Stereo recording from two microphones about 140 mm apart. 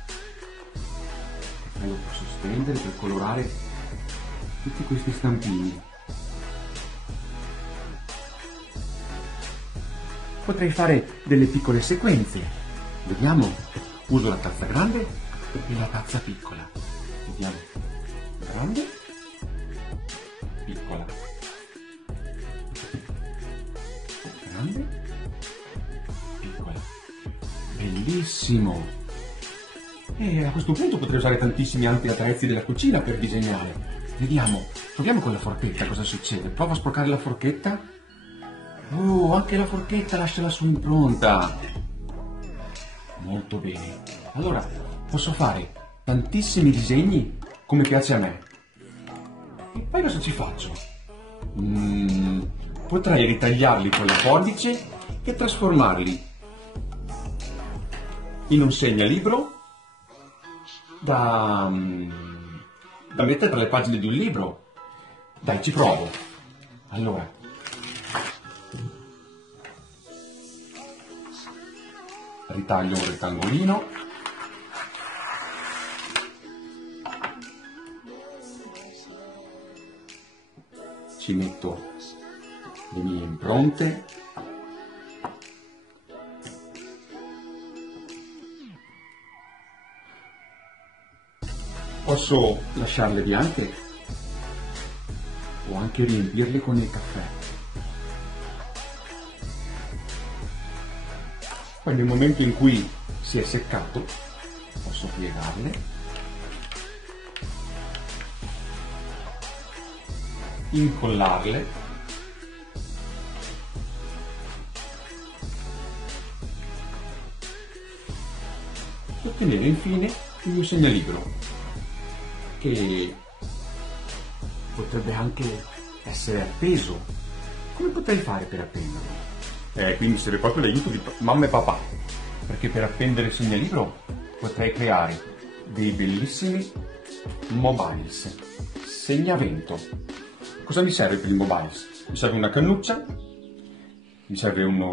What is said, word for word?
e lo posso stendere per colorare tutti questi stampini. Potrei fare delle piccole sequenze. Vediamo, uso la tazza grande e la tazza piccola. Vediamo, grande, piccola, grande, piccola. Bellissimo! E a questo punto potrei usare tantissimi altri attrezzi della cucina per disegnare. Vediamo, proviamo con la forchetta cosa succede. Provo a sporcare la forchetta. Oh, anche la forchetta lascia la sua impronta. Molto bene. Allora, posso fare tantissimi disegni come piace a me. E poi cosa ci faccio? Mm, potrei ritagliarli con la forbice e trasformarli in un segnalibro da, da mettere tra le pagine di un libro. Dai, ci provo. Allora, ritaglio un rettangolino, ci metto le mie impronte, posso lasciarle bianche o anche riempirle con il caffè. Poi nel momento in cui si è seccato posso piegarle incollarle e ottenere infine il mio segnalibro, che potrebbe anche essere appeso. Come potrei fare per appenderlo? Eh, quindi serve proprio l'aiuto di mamma e papà, perché per appendere il segnalibro potrei creare dei bellissimi mobiles segnavento. Cosa mi serve per i mobiles? Mi serve una cannuccia, mi serve uno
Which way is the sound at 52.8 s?
45° left (ahead or behind).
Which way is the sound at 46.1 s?
35° left (ahead or behind).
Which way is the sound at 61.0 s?
45° left (ahead or behind).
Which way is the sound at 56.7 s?
Centre (ahead or behind).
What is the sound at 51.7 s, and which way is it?
Music, centre (ahead or behind).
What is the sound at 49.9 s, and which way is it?
Speech, 50° left (ahead or behind).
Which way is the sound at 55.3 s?
45° left (ahead or behind).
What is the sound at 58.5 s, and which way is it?
Speech, 45° left (ahead or behind).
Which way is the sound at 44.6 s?
Centre (ahead or behind).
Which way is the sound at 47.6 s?
45° left (ahead or behind).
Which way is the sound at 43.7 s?
Centre (ahead or behind).